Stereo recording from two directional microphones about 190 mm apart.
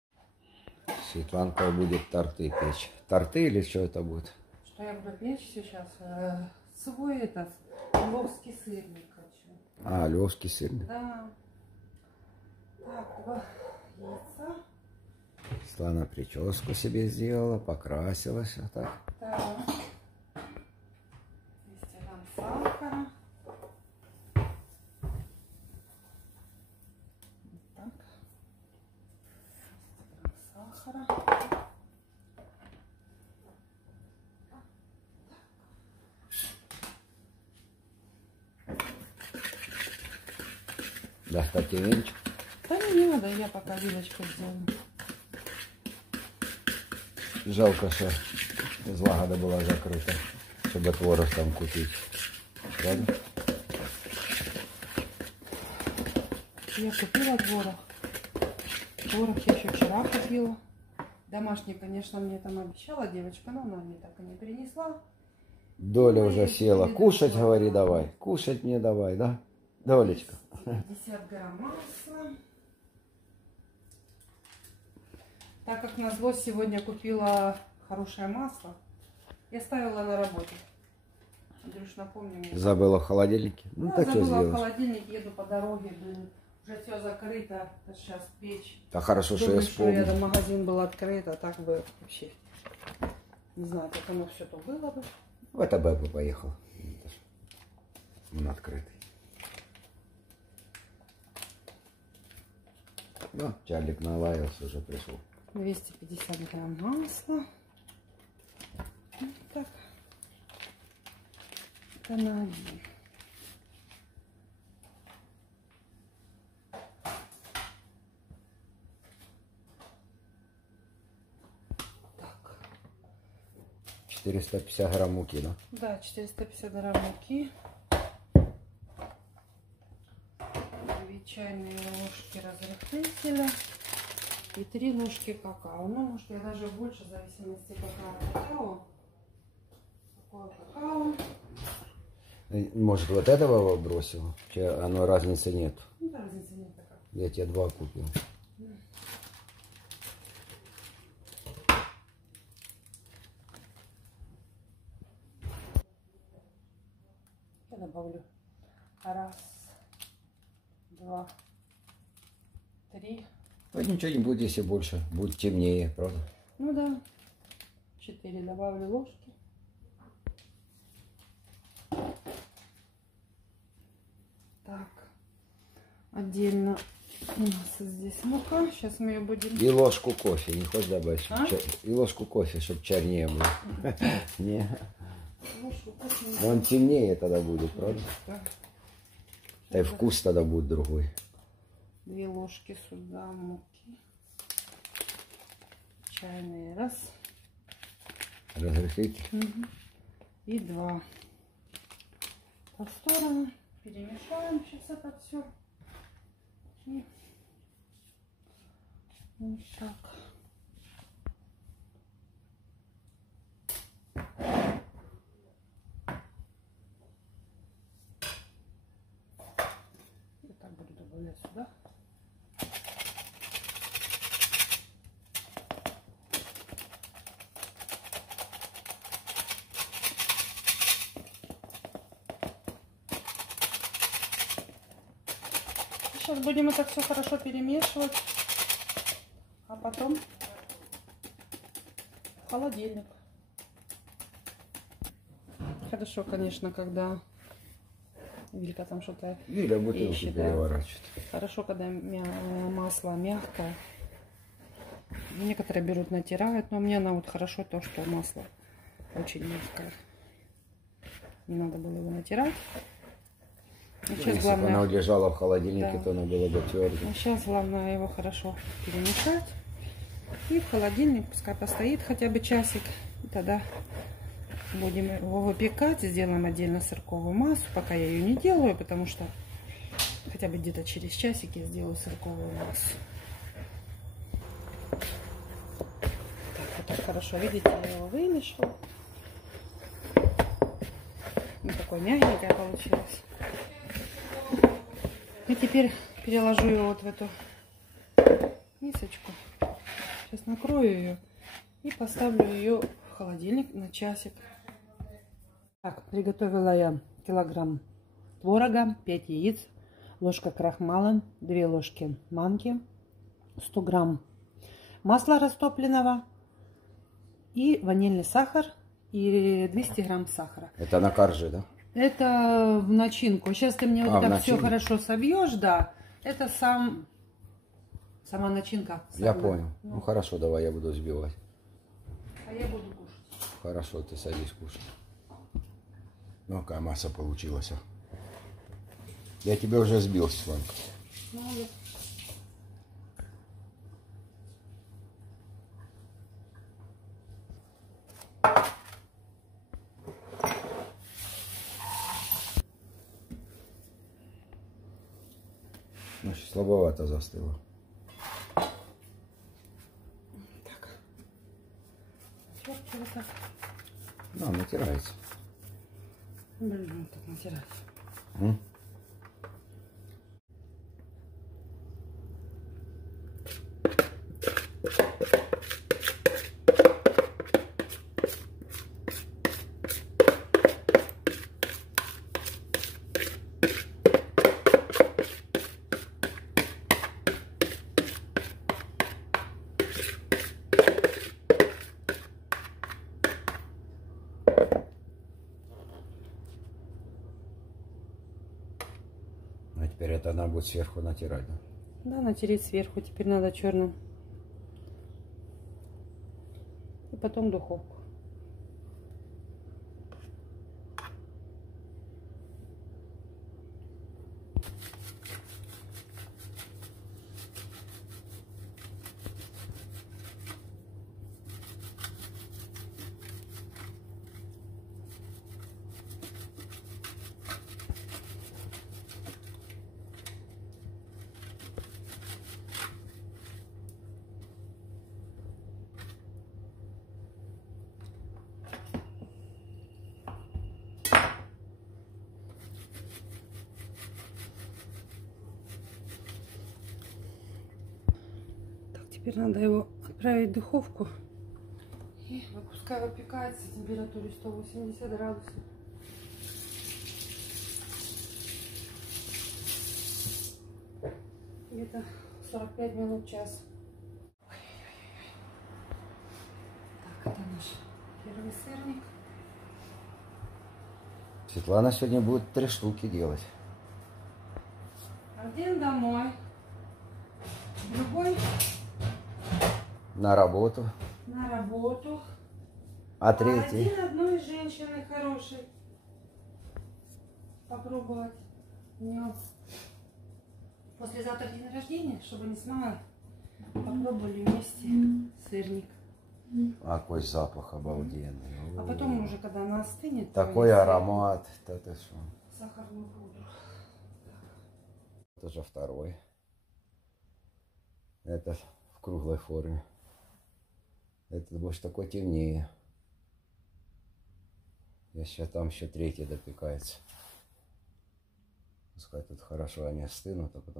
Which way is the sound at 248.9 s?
30° left (ahead or behind).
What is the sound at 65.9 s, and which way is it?
Speech, 15° left (ahead or behind).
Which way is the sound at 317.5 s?
35° left (ahead or behind).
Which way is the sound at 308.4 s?
40° left (ahead or behind).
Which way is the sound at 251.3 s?
35° left (ahead or behind).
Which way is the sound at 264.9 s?
5° right (ahead or behind).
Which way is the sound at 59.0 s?
10° left (ahead or behind).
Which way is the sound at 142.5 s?
20° left (ahead or behind).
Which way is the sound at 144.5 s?
10° left (ahead or behind).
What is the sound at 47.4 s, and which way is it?
Speech, centre (ahead or behind).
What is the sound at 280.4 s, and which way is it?
Speech, 50° left (ahead or behind).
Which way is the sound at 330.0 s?
5° right (ahead or behind).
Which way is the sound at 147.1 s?
20° left (ahead or behind).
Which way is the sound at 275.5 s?
50° left (ahead or behind).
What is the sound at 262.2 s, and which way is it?
Speech, 45° left (ahead or behind).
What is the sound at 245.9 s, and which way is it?
Speech, 30° left (ahead or behind).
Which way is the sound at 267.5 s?
40° left (ahead or behind).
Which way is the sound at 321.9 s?
40° left (ahead or behind).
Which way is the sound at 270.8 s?
55° left (ahead or behind).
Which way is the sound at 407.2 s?
45° left (ahead or behind).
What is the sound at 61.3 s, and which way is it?
Speech, 45° left (ahead or behind).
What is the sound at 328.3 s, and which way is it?
Speech, 45° left (ahead or behind).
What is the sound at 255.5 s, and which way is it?
Speech, 50° left (ahead or behind).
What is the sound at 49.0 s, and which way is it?
Speech, 5° left (ahead or behind).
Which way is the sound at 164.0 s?
Centre (ahead or behind).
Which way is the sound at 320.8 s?
Centre (ahead or behind).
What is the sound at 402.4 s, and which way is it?
A woman's voice, 45° left (ahead or behind).